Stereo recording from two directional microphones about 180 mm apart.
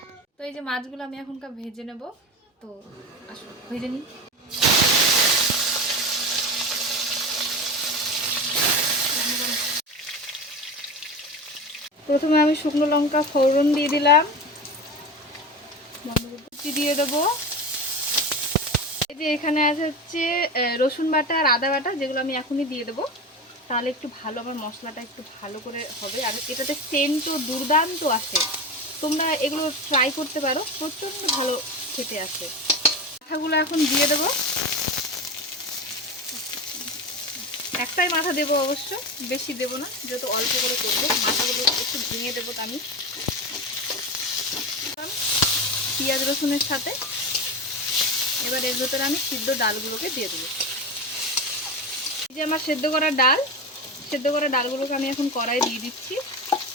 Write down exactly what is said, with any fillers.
তো এই যে মাছগুলো আমি এখনকার ভেজে নেব, তো আসো ভেজে নিই। প্রথমে আমি শুকনো লঙ্কা ফোড়ন দিয়ে দিলাম, দিয়ে দেবো। এই যে এখানে আছে হচ্ছে রসুন বাটা আর আদা বাটা, যেগুলো আমি এখনই দিয়ে দেবো, তাহলে একটু ভালো আমার মশলাটা একটু ভালো করে হবে, আর এটাতে সেন্টও দুর্দান্ত আসে। তোমরা এগুলো ট্রাই করতে পারো, প্রচণ্ড ভালো খেতে আসে। মাথাগুলো এখন দিয়ে দেবো, একটাই মাথা দেবো অবশ্য, বেশি দেবো না, যেহেতু অল্প করে করবো। মাথাগুলো একটু ভেঙে দেবো আমি পেঁয়াজ রসুনের সাথে। এবার এর ভেতরে আমি সিদ্ধ ডালগুলোকে দিয়ে দেবো। এই যে আমার সেদ্ধ করা ডাল, সেদ্ধ করা ডালগুলোকে আমি এখন কড়াই দিয়ে দিচ্ছি।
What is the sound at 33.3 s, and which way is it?
Speech, 65° left (ahead or behind).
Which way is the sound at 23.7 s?
45° left (ahead or behind).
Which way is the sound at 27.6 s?
40° left (ahead or behind).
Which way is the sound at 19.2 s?
45° left (ahead or behind).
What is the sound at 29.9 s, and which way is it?
Frying, 40° left (ahead or behind).